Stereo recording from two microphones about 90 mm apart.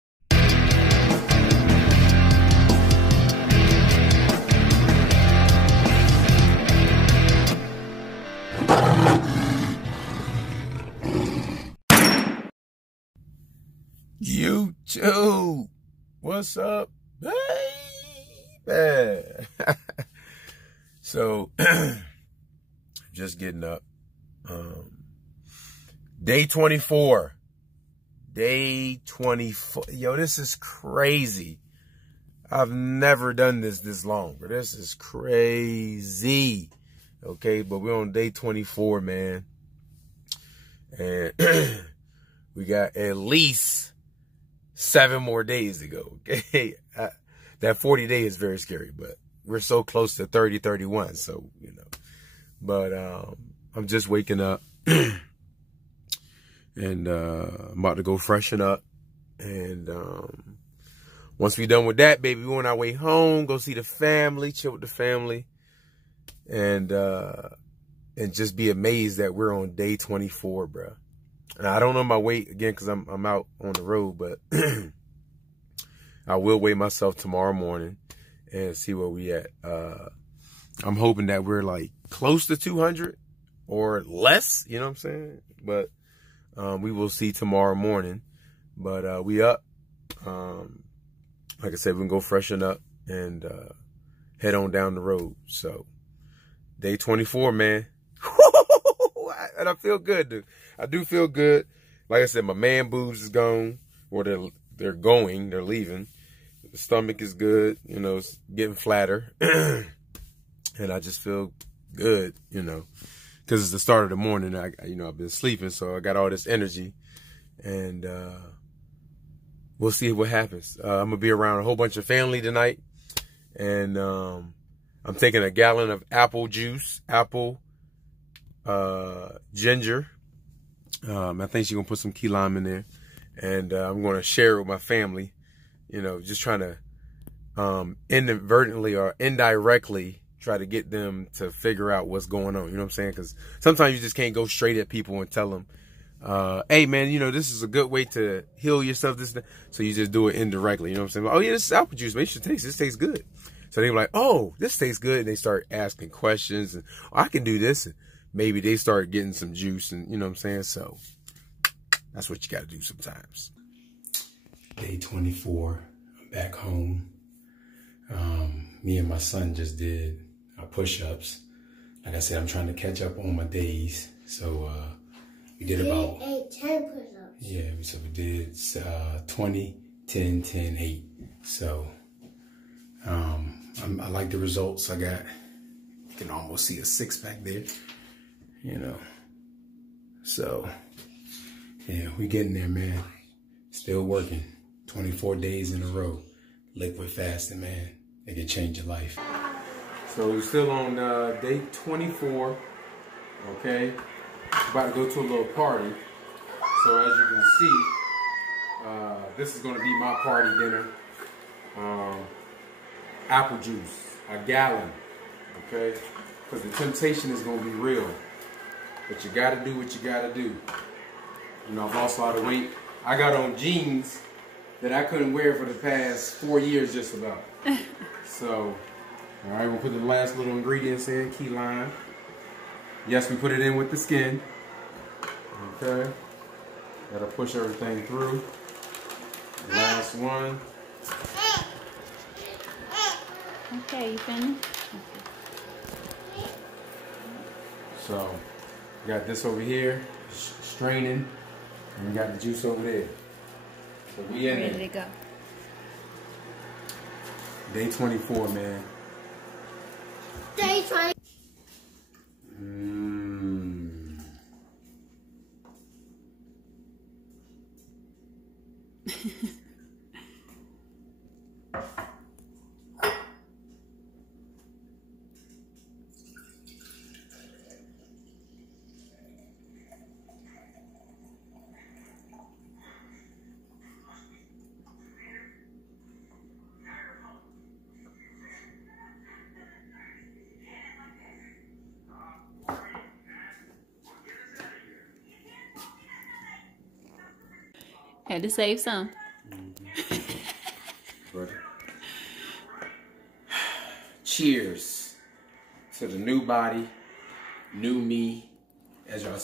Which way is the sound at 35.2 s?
20° right (ahead or behind).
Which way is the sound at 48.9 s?
45° right (ahead or behind).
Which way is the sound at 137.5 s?
30° right (ahead or behind).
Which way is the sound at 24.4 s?
20° right (ahead or behind).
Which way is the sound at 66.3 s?
40° right (ahead or behind).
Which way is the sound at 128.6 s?
25° right (ahead or behind).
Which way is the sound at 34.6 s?
55° right (ahead or behind).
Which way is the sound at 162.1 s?
25° right (ahead or behind).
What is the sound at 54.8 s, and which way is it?
Speech, centre (ahead or behind).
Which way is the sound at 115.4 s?
5° right (ahead or behind).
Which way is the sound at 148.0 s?
15° right (ahead or behind).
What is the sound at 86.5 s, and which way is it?
Speech, 30° right (ahead or behind).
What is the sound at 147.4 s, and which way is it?
Speech, 10° right (ahead or behind).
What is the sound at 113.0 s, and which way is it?
Speech, centre (ahead or behind).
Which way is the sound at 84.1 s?
25° right (ahead or behind).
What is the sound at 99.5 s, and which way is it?
A man's voice, 20° right (ahead or behind).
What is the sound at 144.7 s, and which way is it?
Speech, 20° right (ahead or behind).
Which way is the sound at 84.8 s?
40° right (ahead or behind).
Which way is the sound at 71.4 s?
25° right (ahead or behind).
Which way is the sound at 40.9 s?
55° right (ahead or behind).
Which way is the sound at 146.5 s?
5° right (ahead or behind).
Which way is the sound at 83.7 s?
45° right (ahead or behind).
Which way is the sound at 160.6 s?
40° right (ahead or behind).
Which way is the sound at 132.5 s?
20° right (ahead or behind).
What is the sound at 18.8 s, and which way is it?
Speech, 50° right (ahead or behind).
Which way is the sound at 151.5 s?
5° right (ahead or behind).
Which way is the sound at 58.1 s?
30° right (ahead or behind).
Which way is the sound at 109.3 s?
25° right (ahead or behind).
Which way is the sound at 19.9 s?
30° right (ahead or behind).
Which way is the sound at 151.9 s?
15° right (ahead or behind).